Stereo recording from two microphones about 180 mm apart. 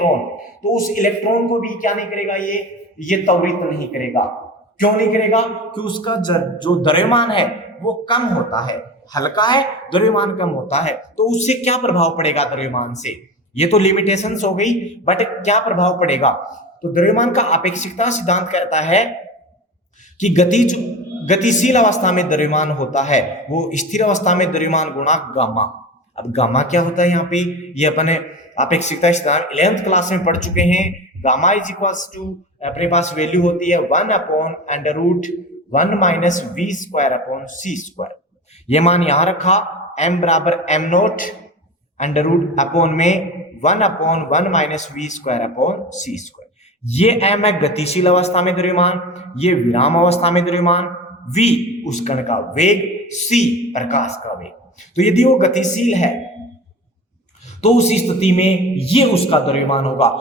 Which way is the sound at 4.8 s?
50° left (ahead or behind).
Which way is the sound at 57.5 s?
40° left (ahead or behind).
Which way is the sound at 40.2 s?
40° left (ahead or behind).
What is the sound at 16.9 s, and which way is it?
Speech, 50° left (ahead or behind).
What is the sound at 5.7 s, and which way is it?
Speech, 25° left (ahead or behind).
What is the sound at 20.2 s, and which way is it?
A man's voice, 40° left (ahead or behind).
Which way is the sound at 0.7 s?
50° left (ahead or behind).